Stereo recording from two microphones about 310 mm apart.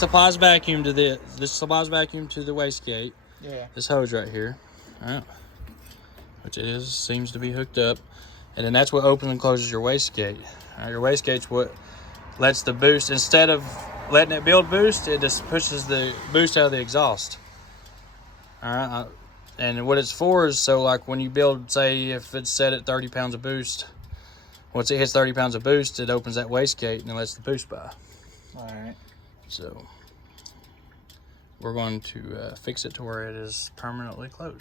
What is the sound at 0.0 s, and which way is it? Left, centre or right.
Speech, centre.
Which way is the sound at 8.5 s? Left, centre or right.
Centre.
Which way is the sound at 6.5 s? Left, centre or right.
Left.